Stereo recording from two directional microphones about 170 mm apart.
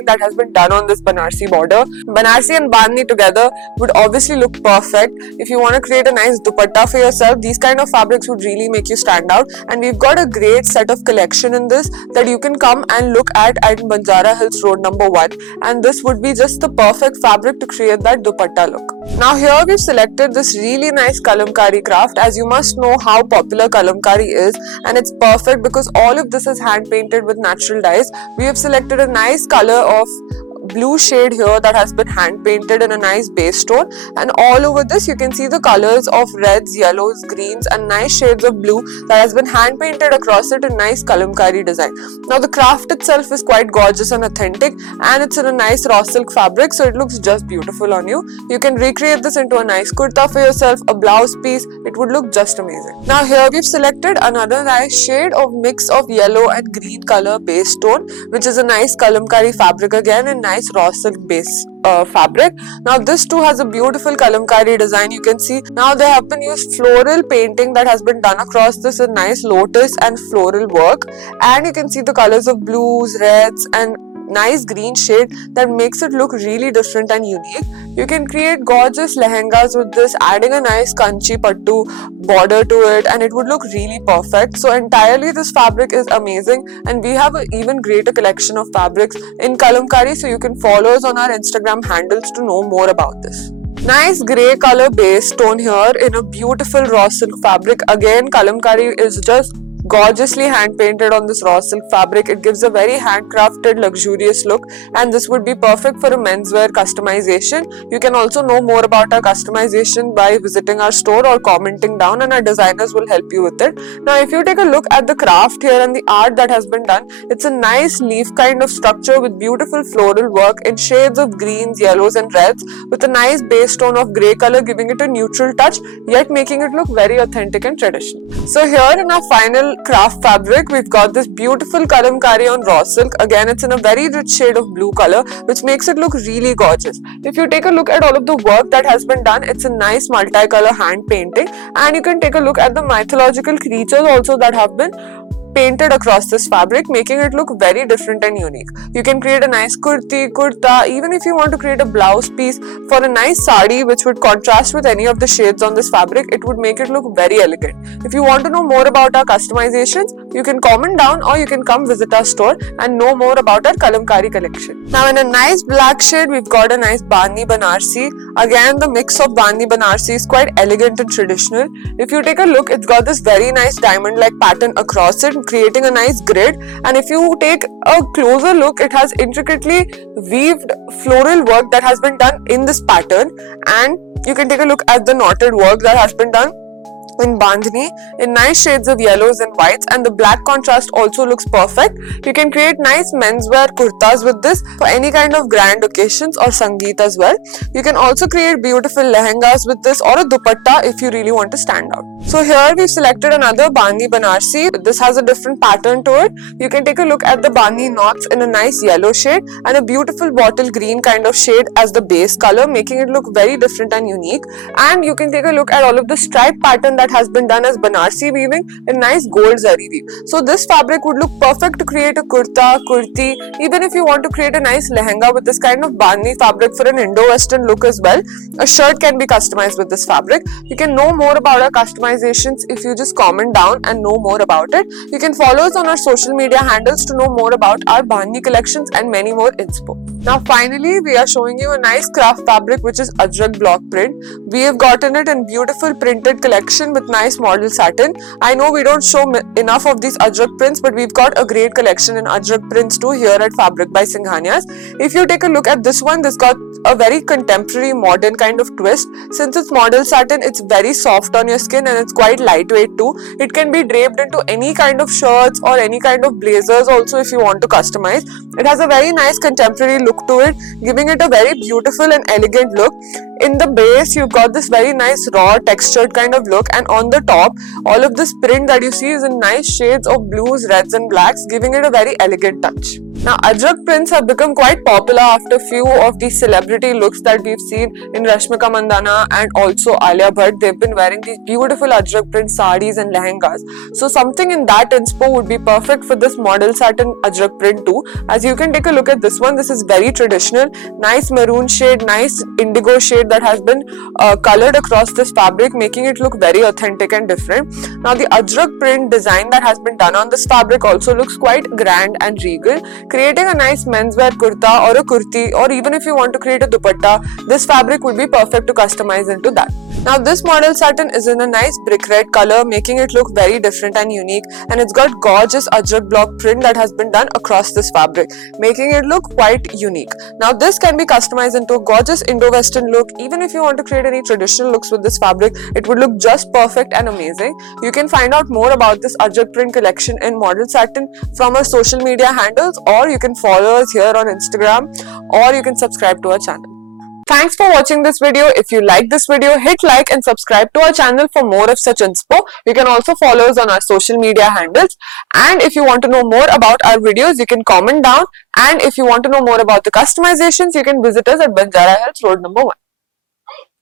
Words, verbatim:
that has been done on this Banarsi border. Banarsi and Bandhni together would obviously look perfect. If you want to create a nice dupatta for yourself, these kind of fabrics would really make you stand out. And we've got a great set of collection in this that you can come and look at at Banjara Hills Road number one. And this would be just the perfect fabric to create that dupatta look. Now here we've selected this really nice kalamkari craft. As you must know how popular kalamkari is, and it's perfect because all of this is hand painted with natural dyes. We have selected a nice color of blue shade here that has been hand painted in a nice base tone, and all over this you can see the colors of reds, yellows, greens and nice shades of blue that has been hand painted across it in nice kalamkari design. Now the craft itself is quite gorgeous and authentic, and it's in a nice raw silk fabric, so it looks just beautiful on you. You can recreate this into a nice kurta for yourself, a blouse piece. It would look just amazing. Now here we've selected another nice shade of mix of yellow and green color base tone, which is a nice kalamkari fabric again in nice raw silk base uh, fabric. Now this too has a beautiful kalamkari design. You can see now they have been used floral painting that has been done across this in nice lotus and floral work, and you can see the colors of blues, reds and nice green shade that makes it look really different and unique. You can create gorgeous lehengas with this, adding a nice kanchi pattu border to it, and it would look really perfect. So entirely this fabric is amazing, and we have an even greater collection of fabrics in kalamkari, so you can follow us on our Instagram handles to know more about this. Nice grey color base tone here in a beautiful raw silk fabric. Again, kalamkari is just gorgeously hand painted on this raw silk fabric. It gives a very handcrafted luxurious look, and this would be perfect for a menswear customization. You can also know more about our customization by visiting our store or commenting down, and our designers will help you with it. Now if you take a look at the craft here and the art that has been done, it's a nice leaf kind of structure with beautiful floral work in shades of greens, yellows and reds, with a nice base tone of grey color, giving it a neutral touch yet making it look very authentic and traditional. So here in our final craft fabric, we've got this beautiful kalamkari on raw silk. Again, it's in a very rich shade of blue color, which makes it look really gorgeous. If you take a look at all of the work that has been done, it's a nice multicolor hand painting, and you can take a look at the mythological creatures also that have been painted across this fabric, making it look very different and unique. You can create a nice kurti, kurta, even if you want to create a blouse piece for a nice sari which would contrast with any of the shades on this fabric, it would make it look very elegant. If you want to know more about our customizations, you can comment down or you can come visit our store and know more about our kalamkari collection. Now in a nice black shade, we've got a nice Bandhni Banarsi. Again, the mix of Bandhni Banarsi is quite elegant and traditional. If you take a look, it's got this very nice diamond-like pattern across it, creating a nice grid, and if you take a closer look, it has intricately weaved floral work that has been done in this pattern, and you can take a look at the knotted work that has been done in Bandhani in nice shades of yellows and whites, and the black contrast also looks perfect. You can create nice menswear kurtas with this for any kind of grand occasions or sangeet as well. You can also create beautiful lehengas with this or a dupatta if you really want to stand out. So here we've selected another Bandhani Banarsi. This has a different pattern to it. You can take a look at the Bandhani knots in a nice yellow shade and a beautiful bottle green kind of shade as the base color, making it look very different and unique. And you can take a look at all of the stripe pattern that has been done as Banarsi weaving in nice gold zari weave. So this fabric would look perfect to create a kurta, kurti, even if you want to create a nice lehenga with this kind of Bandhani fabric for an Indo-Western look as well. A shirt can be customized with this fabric. You can know more about our customizations if you just comment down and know more about it. You can follow us on our social media handles to know more about our Bandhani collections and many more inspo. Now finally, we are showing you a nice craft fabric which is Ajrak block print. We have gotten it in beautiful printed collection with nice model satin. I know we don't show enough of these Ajrak prints, but we've got a great collection in Ajrak prints too here at Fabric by Singhanias. If you take a look at this one, this got a very contemporary modern kind of twist. Since it's model satin, it's very soft on your skin and it's quite lightweight too. It can be draped into any kind of shirts or any kind of blazers also if you want to customize. It has a very nice contemporary look to it, giving it a very beautiful and elegant look. In the base, you've got this very nice raw textured kind of look, and on the top, all of this print that you see is in nice shades of blues, reds and blacks, giving it a very elegant touch. Now, Ajrak prints have become quite popular after few of these celebrity looks that we've seen in Rashmika Mandanna and also Alia Bhatt. They've been wearing these beautiful Ajrak print sarees and lehengas. So something in that inspo would be perfect for this model satin Ajrak print too. As you can take a look at this one, this is very traditional, nice maroon shade, nice indigo shade that has been uh, colored across this fabric, making it look very authentic and different. Now the Ajrak print design that has been done on this fabric also looks quite grand and regal, creating a nice menswear kurta or a kurti, or even if you want to create a dupatta, this fabric would be perfect to customize into that. Now this model satin is in a nice brick red color, making it look very different and unique, and it's got gorgeous Ajrak block print that has been done across this fabric, making it look quite unique. Now this can be customized into a gorgeous Indo-Western look. Even if you want to create any traditional looks with this fabric, it would look just perfect and amazing. You can find out more about this Ajrak print collection in model satin from our social media handles, or you can follow us here on Instagram, or you can subscribe to our channel. Thanks for watching this video. If you like this video, hit like and subscribe to our channel for more of such inspo. You can also follow us on our social media handles. And if you want to know more about our videos, you can comment down. And if you want to know more about the customizations, you can visit us at Banjara Hills Road number one.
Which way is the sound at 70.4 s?
20° right (ahead or behind).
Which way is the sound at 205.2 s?
15° right (ahead or behind).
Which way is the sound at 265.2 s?
30° right (ahead or behind).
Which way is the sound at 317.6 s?
15° right (ahead or behind).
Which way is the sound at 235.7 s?
5° right (ahead or behind).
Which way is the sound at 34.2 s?
15° right (ahead or behind).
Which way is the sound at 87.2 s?
20° right (ahead or behind).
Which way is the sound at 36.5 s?
15° right (ahead or behind).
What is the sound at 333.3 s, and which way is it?
Speech, 15° right (ahead or behind).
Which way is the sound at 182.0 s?
10° right (ahead or behind).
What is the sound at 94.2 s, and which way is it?
Speech, 10° right (ahead or behind).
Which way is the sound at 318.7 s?
20° right (ahead or behind).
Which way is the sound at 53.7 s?
20° right (ahead or behind).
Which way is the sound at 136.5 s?
20° right (ahead or behind).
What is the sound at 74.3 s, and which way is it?
Speech, 10° right (ahead or behind).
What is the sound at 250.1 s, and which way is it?
Speech, 5° right (ahead or behind).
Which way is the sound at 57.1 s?
10° right (ahead or behind).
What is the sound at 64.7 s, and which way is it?
A woman's voice, 10° right (ahead or behind).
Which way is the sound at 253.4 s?
20° right (ahead or behind).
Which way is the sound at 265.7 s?
10° right (ahead or behind).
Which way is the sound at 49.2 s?
20° right (ahead or behind).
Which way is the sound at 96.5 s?
20° right (ahead or behind).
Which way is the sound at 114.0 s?
10° right (ahead or behind).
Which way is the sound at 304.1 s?
15° right (ahead or behind).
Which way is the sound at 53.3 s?
10° right (ahead or behind).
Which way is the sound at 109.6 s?
10° right (ahead or behind).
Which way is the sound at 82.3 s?
15° right (ahead or behind).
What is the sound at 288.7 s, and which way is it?
Speech, 10° right (ahead or behind).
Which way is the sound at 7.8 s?
20° right (ahead or behind).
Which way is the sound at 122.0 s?
25° right (ahead or behind).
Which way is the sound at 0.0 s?
15° right (ahead or behind).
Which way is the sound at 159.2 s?
20° right (ahead or behind).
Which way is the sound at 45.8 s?
25° right (ahead or behind).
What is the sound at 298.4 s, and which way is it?
Speech, 10° right (ahead or behind).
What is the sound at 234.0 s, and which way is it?
Speech, 20° right (ahead or behind).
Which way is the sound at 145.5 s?
10° right (ahead or behind).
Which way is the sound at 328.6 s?
10° right (ahead or behind).